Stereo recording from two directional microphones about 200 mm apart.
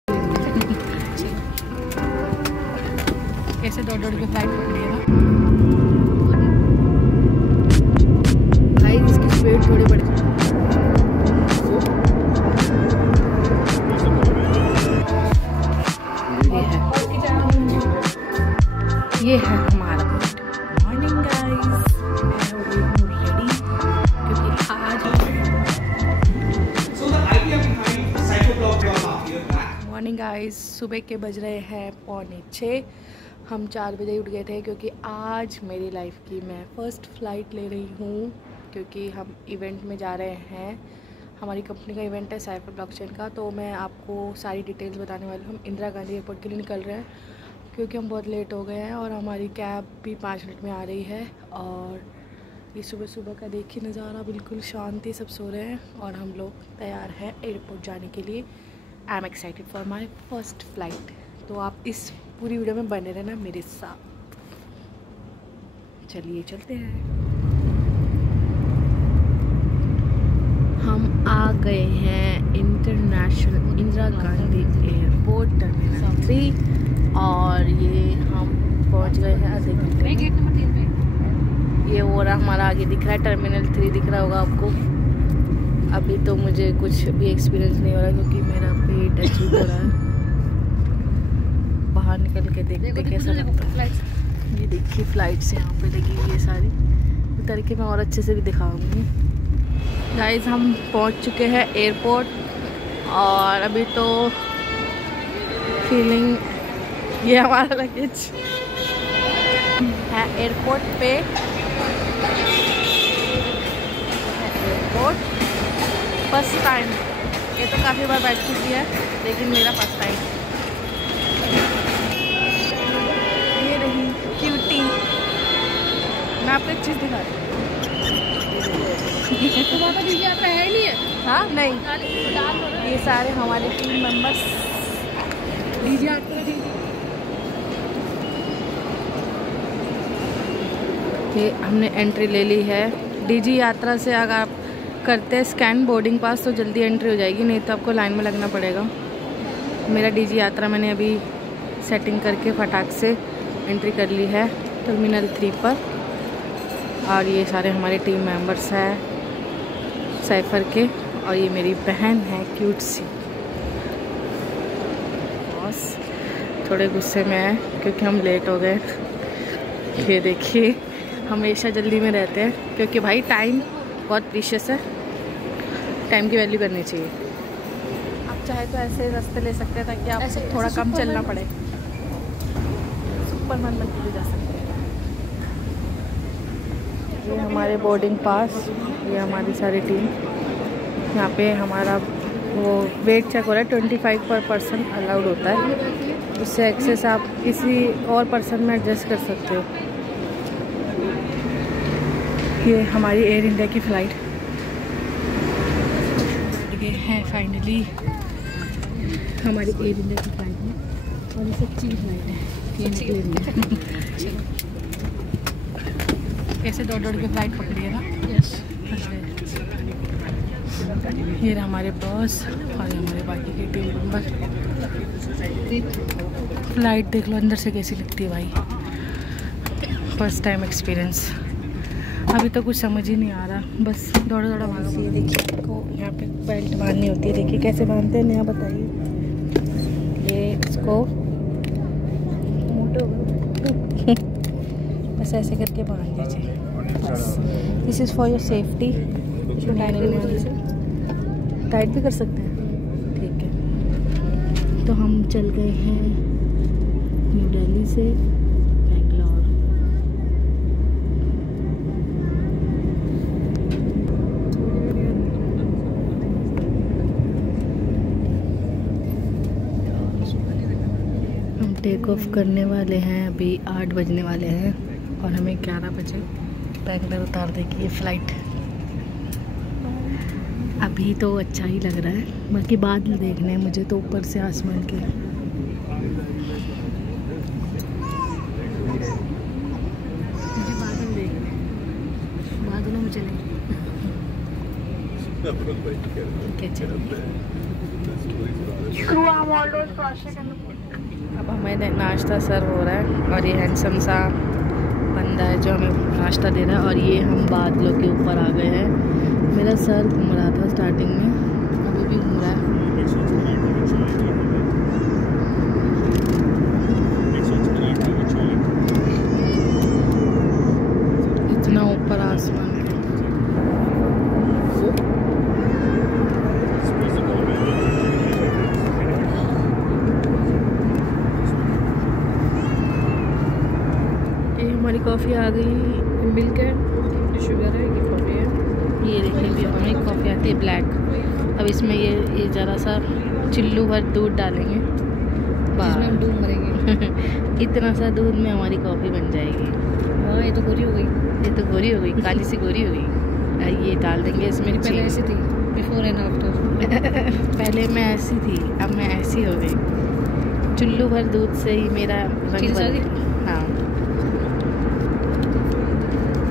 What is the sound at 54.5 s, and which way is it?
Speech, centre (ahead or behind).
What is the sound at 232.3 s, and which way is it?
A woman's voice, 5° right (ahead or behind).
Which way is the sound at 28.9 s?
Centre (ahead or behind).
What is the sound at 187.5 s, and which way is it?
Speech, 10° right (ahead or behind).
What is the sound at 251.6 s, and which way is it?
Speech, 15° right (ahead or behind).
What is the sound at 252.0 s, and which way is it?
A woman's voice, 10° right (ahead or behind).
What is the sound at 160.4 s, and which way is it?
Speech, 10° right (ahead or behind).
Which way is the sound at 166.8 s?
10° right (ahead or behind).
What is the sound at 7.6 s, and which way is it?
Hum, centre (ahead or behind).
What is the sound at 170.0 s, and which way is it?
Speech, 15° right (ahead or behind).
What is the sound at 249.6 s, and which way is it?
Speech, 45° right (ahead or behind).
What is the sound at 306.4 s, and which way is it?
Speech, 5° right (ahead or behind).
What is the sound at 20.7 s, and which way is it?
Music, centre (ahead or behind).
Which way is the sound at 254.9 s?
Centre (ahead or behind).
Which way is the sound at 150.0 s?
10° right (ahead or behind).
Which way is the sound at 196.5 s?
15° right (ahead or behind).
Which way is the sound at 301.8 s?
10° right (ahead or behind).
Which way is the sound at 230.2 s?
10° right (ahead or behind).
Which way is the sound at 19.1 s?
5° right (ahead or behind).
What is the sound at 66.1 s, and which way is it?
Speech, 5° right (ahead or behind).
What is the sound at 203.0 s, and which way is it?
Speech, 10° right (ahead or behind).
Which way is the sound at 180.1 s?
5° right (ahead or behind).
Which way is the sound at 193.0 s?
10° right (ahead or behind).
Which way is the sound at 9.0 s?
Centre (ahead or behind).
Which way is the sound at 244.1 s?
5° left (ahead or behind).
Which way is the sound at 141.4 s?
5° right (ahead or behind).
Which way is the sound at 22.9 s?
Centre (ahead or behind).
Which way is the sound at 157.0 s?
5° right (ahead or behind).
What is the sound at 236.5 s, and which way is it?
A woman's voice, centre (ahead or behind).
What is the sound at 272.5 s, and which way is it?
Speech, 10° left (ahead or behind).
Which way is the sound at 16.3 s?
Centre (ahead or behind).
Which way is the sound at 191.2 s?
10° right (ahead or behind).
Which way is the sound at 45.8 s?
Centre (ahead or behind).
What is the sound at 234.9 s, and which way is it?
A woman's voice, 20° right (ahead or behind).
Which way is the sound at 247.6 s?
Centre (ahead or behind).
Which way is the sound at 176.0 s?
15° right (ahead or behind).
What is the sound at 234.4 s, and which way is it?
A woman's voice, centre (ahead or behind).